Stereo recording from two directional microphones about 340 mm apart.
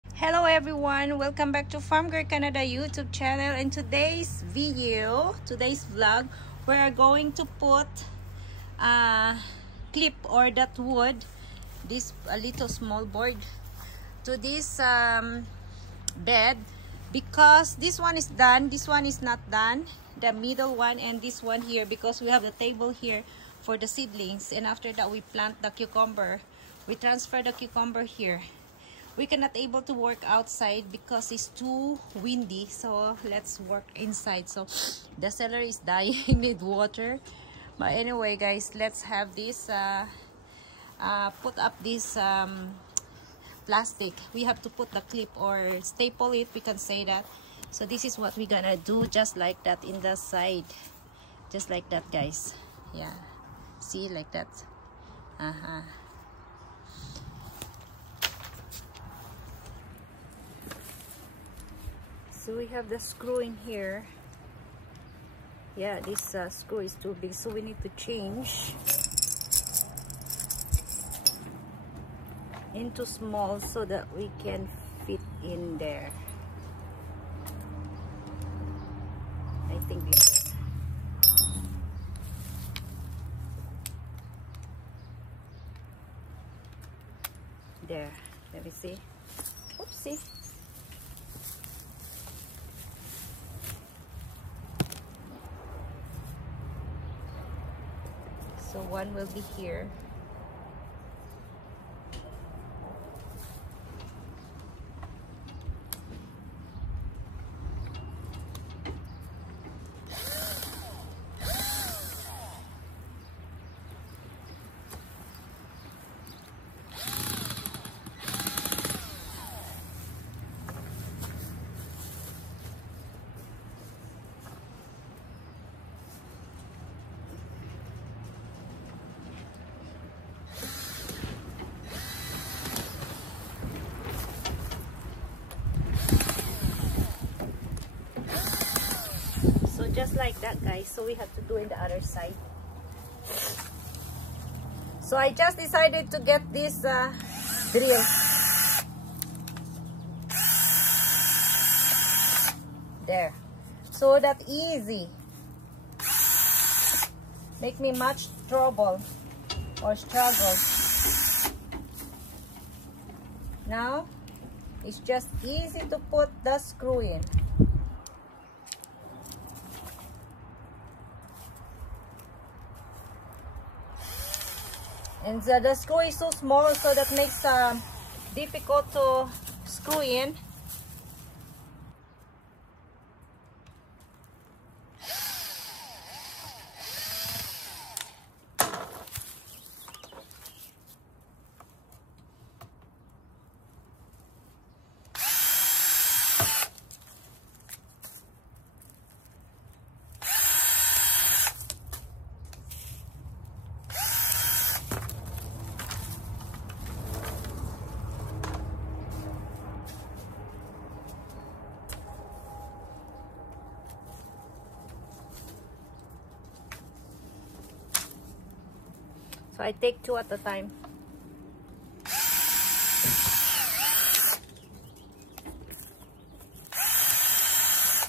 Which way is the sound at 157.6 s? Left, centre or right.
Centre.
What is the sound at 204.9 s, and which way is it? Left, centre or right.
Spray, centre.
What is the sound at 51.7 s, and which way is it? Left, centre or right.
A woman's voice, centre.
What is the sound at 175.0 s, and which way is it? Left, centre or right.
Speech, centre.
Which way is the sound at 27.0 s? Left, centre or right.
Centre.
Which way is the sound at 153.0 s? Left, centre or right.
Centre.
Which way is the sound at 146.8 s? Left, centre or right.
Centre.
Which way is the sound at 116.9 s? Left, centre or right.
Centre.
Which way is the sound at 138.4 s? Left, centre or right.
Centre.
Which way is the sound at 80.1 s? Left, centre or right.
Centre.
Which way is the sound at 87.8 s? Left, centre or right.
Centre.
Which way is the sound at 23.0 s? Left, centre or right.
Centre.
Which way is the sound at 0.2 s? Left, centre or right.
Centre.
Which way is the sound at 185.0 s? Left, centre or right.
Centre.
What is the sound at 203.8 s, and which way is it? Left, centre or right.
Drill, centre.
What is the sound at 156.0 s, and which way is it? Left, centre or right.
Drill, centre.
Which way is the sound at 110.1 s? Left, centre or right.
Centre.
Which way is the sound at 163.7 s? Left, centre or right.
Centre.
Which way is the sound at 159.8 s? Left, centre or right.
Centre.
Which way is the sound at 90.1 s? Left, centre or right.
Centre.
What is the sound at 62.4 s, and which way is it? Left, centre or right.
Speech, centre.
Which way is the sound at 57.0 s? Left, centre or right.
Centre.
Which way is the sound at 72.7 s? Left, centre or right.
Centre.